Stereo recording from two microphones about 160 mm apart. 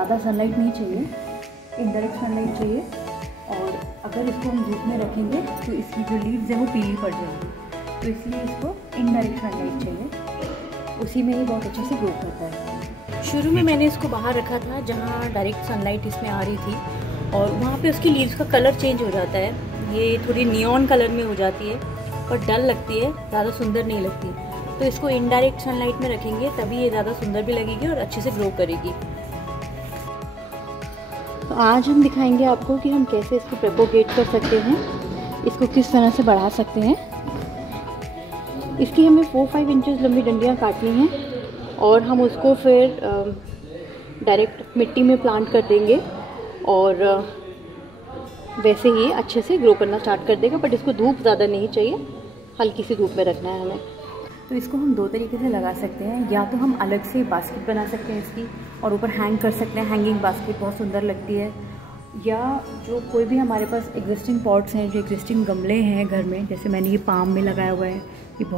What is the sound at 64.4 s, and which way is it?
Speech, 40° right (ahead or behind).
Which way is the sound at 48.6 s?
10° right (ahead or behind).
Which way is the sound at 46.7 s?
5° right (ahead or behind).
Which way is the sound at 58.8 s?
15° right (ahead or behind).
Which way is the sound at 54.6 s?
20° right (ahead or behind).